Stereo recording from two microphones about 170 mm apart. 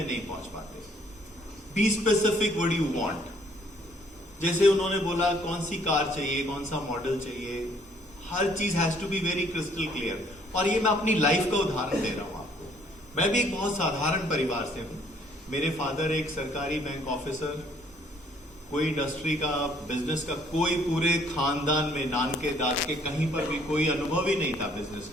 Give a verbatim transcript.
नहीं पहुंच पाते। Be specific, what do you want. जैसे उन्होंने बोला कौन सी कार चाहिए, कौन सा मॉडल चाहिए, हर चीज has to be very crystal clear. और ये मैं अपनी लाइफ का उदाहरण दे रहा हूं आपको। मैं भी एक बहुत साधारण परिवार से हूं। मेरे फादर एक सरकारी बैंक ऑफिसर, कोई इंडस्ट्री का, बिजनेस का कोई पूरे खानदान में, नान के दाद के कहीं पर भी कोई अनुभव ही नहीं था बिजनेस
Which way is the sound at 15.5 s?
45° left (ahead or behind).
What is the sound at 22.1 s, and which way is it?
A man's voice, 45° left (ahead or behind).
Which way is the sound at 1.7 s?
45° left (ahead or behind).